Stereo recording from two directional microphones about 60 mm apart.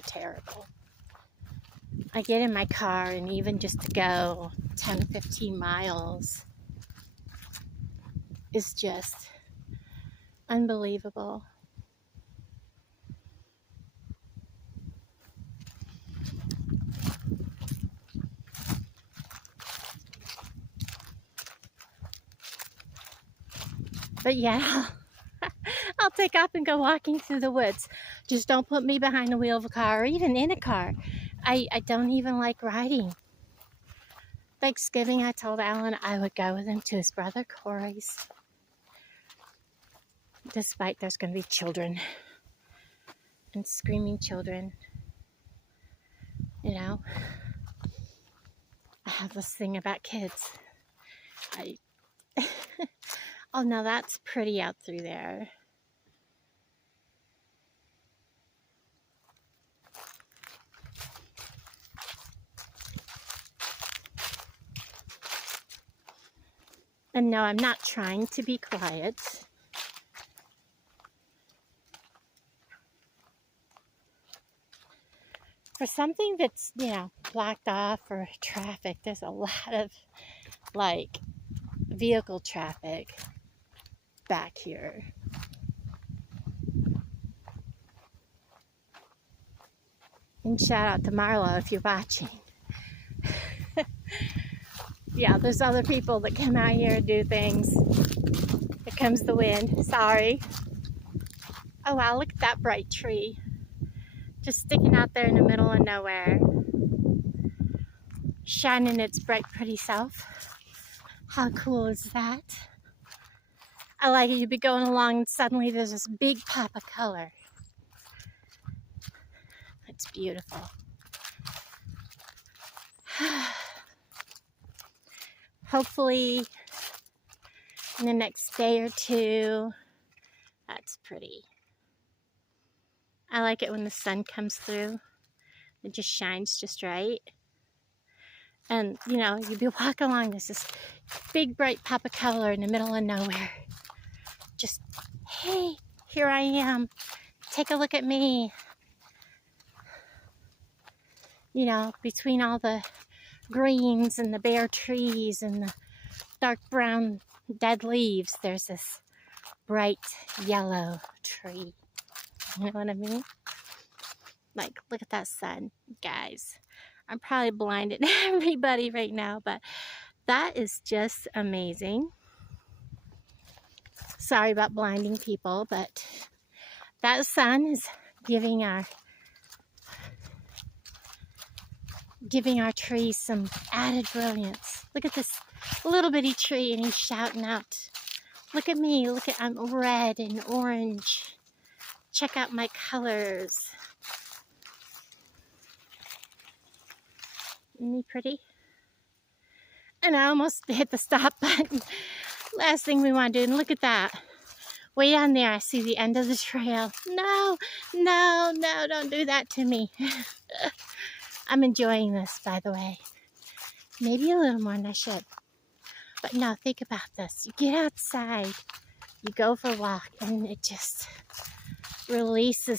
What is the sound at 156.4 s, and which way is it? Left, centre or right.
Speech, right.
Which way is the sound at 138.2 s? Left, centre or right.
Centre.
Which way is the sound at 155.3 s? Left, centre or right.
Right.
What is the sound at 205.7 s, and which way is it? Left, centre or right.
Speech, centre.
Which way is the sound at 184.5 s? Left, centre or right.
Centre.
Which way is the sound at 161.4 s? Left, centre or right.
Right.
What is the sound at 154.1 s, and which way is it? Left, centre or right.
Speech, right.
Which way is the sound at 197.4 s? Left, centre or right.
Centre.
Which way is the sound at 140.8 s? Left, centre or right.
Right.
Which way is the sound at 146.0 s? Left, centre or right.
Right.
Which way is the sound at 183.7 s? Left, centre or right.
Right.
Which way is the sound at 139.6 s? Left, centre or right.
Right.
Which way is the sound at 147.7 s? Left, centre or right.
Centre.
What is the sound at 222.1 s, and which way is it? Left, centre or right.
Speech, centre.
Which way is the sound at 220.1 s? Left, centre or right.
Left.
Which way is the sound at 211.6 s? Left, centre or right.
Right.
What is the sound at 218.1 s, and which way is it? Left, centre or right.
Speech, left.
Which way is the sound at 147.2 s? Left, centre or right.
Centre.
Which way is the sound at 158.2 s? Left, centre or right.
Right.